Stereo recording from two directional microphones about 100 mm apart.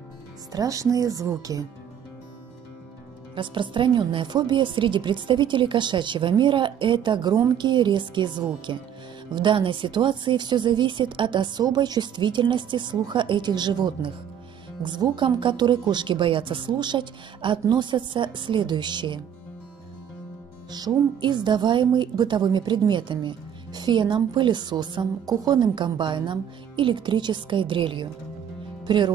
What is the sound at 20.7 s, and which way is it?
A woman's voice, 45° right (ahead or behind).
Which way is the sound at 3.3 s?
55° right (ahead or behind).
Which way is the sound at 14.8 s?
50° right (ahead or behind).